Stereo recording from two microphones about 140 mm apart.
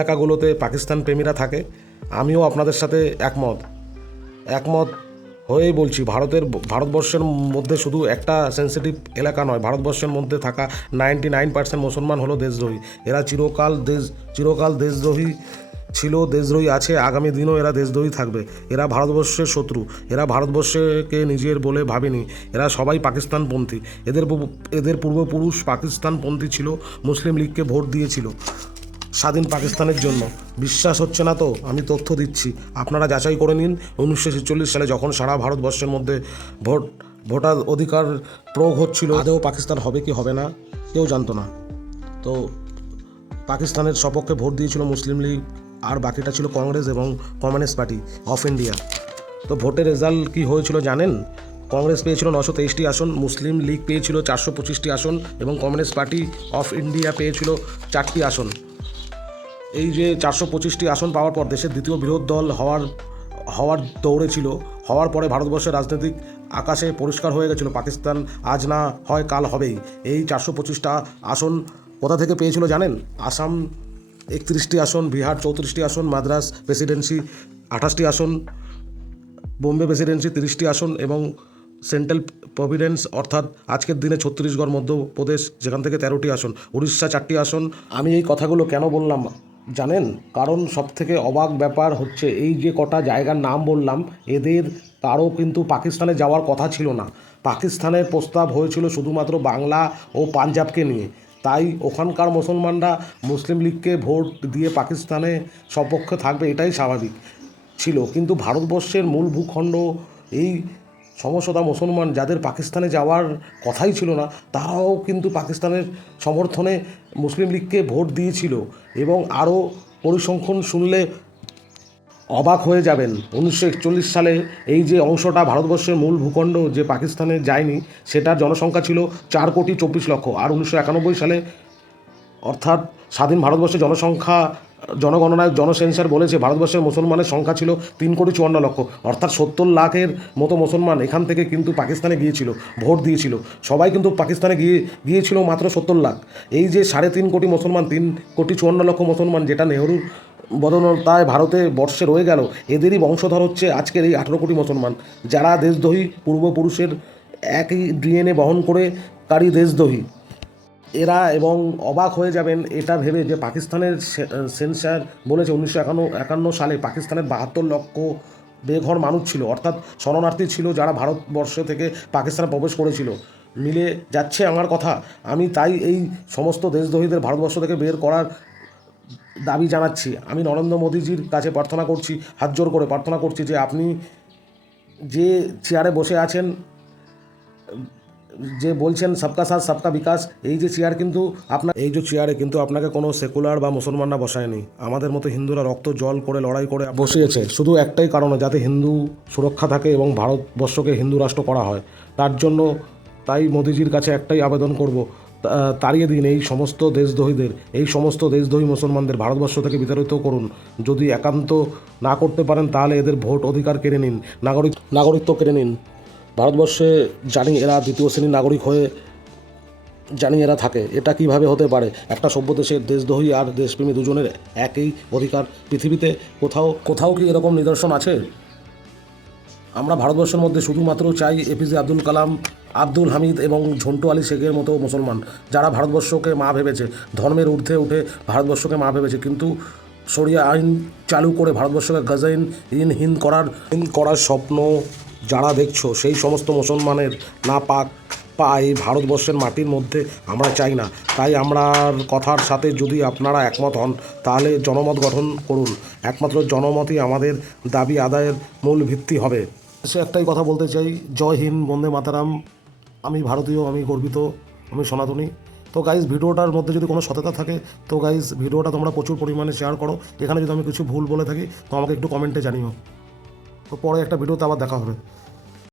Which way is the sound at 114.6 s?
20° right (ahead or behind).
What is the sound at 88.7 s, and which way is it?
A man's voice, 15° left (ahead or behind).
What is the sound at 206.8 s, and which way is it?
A man's voice, 10° right (ahead or behind).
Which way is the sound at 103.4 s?
Centre (ahead or behind).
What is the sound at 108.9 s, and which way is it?
Speech, 5° left (ahead or behind).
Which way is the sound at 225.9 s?
50° right (ahead or behind).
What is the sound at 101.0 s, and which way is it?
Speech, centre (ahead or behind).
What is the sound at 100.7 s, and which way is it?
Speech, 25° left (ahead or behind).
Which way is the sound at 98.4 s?
25° left (ahead or behind).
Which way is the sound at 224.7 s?
30° right (ahead or behind).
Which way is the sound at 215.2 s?
30° right (ahead or behind).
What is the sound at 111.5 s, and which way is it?
Speech, centre (ahead or behind).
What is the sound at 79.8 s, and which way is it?
A man's voice, 10° right (ahead or behind).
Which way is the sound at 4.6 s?
5° right (ahead or behind).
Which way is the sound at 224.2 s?
50° right (ahead or behind).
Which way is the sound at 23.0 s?
15° right (ahead or behind).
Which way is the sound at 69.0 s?
15° right (ahead or behind).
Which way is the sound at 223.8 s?
30° right (ahead or behind).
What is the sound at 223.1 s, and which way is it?
A man's voice, 50° right (ahead or behind).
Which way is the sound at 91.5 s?
5° left (ahead or behind).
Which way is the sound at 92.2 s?
10° left (ahead or behind).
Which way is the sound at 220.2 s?
30° right (ahead or behind).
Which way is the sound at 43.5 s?
35° right (ahead or behind).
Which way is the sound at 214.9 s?
40° right (ahead or behind).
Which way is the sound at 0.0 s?
15° right (ahead or behind).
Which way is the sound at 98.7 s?
5° left (ahead or behind).